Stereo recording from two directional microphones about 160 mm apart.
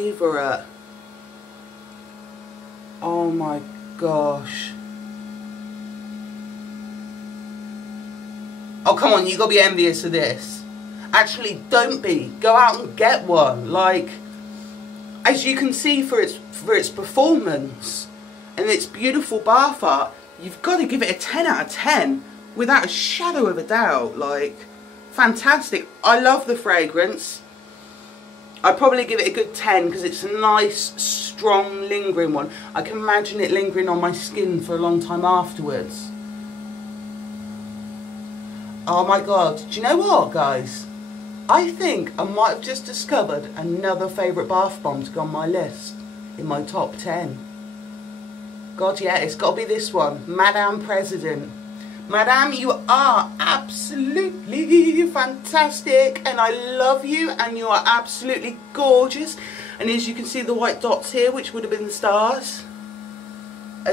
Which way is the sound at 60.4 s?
5° right (ahead or behind).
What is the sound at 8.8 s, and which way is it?
Speech, 15° right (ahead or behind).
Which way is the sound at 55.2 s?
10° right (ahead or behind).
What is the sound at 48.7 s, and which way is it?
A woman's voice, 10° right (ahead or behind).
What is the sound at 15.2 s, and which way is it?
Speech, 10° right (ahead or behind).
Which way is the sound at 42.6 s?
10° right (ahead or behind).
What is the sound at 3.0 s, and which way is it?
Speech, 5° right (ahead or behind).